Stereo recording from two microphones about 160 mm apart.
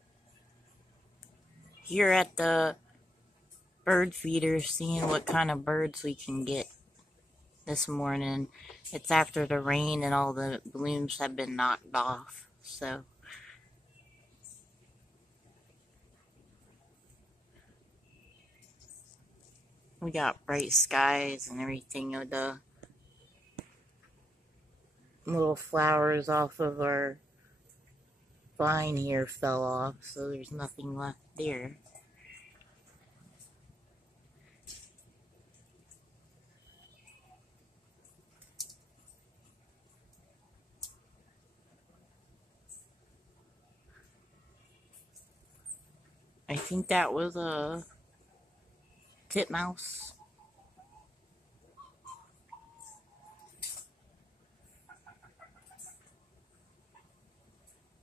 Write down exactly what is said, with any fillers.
Here at the bird feeder, seeing what kind of birds we can get this morning. It's after the rain and all the blooms have been knocked off, so we got bright skies and everything of the little flowers off of our vine here fell off, so there's nothing left there. I think that was a titmouse.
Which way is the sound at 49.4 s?
Centre (ahead or behind).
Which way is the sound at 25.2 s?
15° right (ahead or behind).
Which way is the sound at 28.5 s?
15° right (ahead or behind).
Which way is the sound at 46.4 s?
Centre (ahead or behind).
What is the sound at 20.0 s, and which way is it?
Speech, centre (ahead or behind).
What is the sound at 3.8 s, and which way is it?
Speech, centre (ahead or behind).